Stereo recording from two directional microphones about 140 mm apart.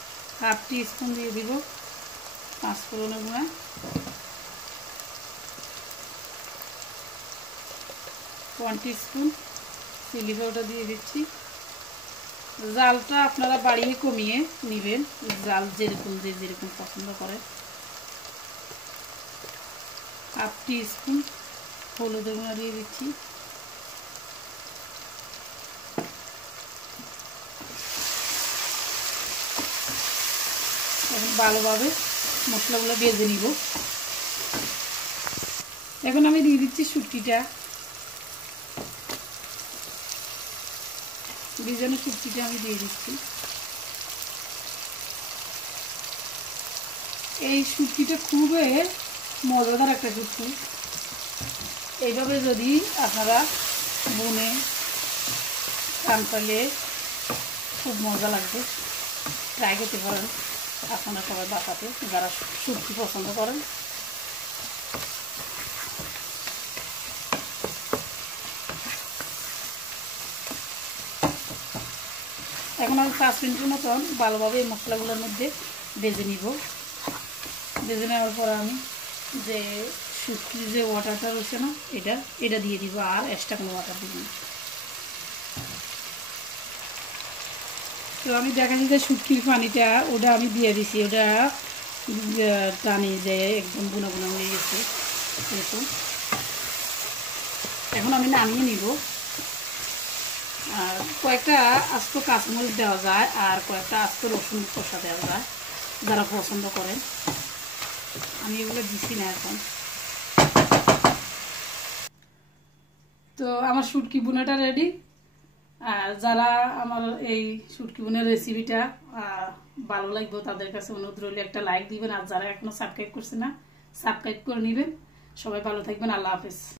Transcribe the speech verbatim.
Half টি spoon দিয়ে দিব পাঁচফোড়নের গুঁড়া, ওয়ান টিস্পুন চিলি পাউডার দিয়ে দিচ্ছি। জালটা আপনারা বাড়িয়ে কমিয়ে নেবেন, জাল যেরকম যে যেরকম পছন্দ করে। হাফ টি স্পুন হলুদের গুঁড়া দিয়ে দিচ্ছি, এখন ভালোভাবে মশলাগুলো ভেজে নিব। এখন আমি দিয়ে দিচ্ছি শুটকিটা, ভিজানো শুটকিটা আমি দিয়ে দিচ্ছি। এই শুটকিটা খুবই মজাদার একটা শুটকি। এইভাবে যদি আপনারা বুনে খান তাহলে খুব মজা লাগবে, ট্রাই করতে পারেন আপনারা সবাই বাসাতে যারা শুটকি পছন্দ করেন। এখন আমি পাঁচ মিনিটের মতন ভালোভাবে এই মশলাগুলোর মধ্যে ভেজে নিব। ভেজে নেওয়ার পর আমি যে শুটকির যে ওয়াটারটা রয়েছে না এটা এটা দিয়ে দিব, আর এক্সট্রা কোনো ওয়াটার দিব না। তো আমি দেখা যায় যে শুটকির পানিটা ওটা আমি দিয়ে দিছি, ওটা টানি যায় একদম বুনা বুনা হয়ে গেছে এরকম। এখন আমি নামিয়ে নিব। আর কয়েকটা আস্ত কাঁচামরিচ দেওয়া যায় আর কয়েকটা আস্ত রসুন কষা দেওয়া যায় যারা পছন্দ করেন। আমি এগুলো দিছি না এখন। তো আমার শুটকি বুনাটা রেডি। আর যারা আমার এই শুটকি বুনের রেসিপিটা ভালো লাগবে তাদের কাছে অনুরোধ রইল একটা লাইক দিবেন, আর যারা এখনো সাবস্ক্রাইব করছে না সাবস্ক্রাইব করে নেবেন। সবাই ভালো থাকবেন, আল্লাহ হাফেজ।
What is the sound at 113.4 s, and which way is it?
Speech, 30° left (ahead or behind).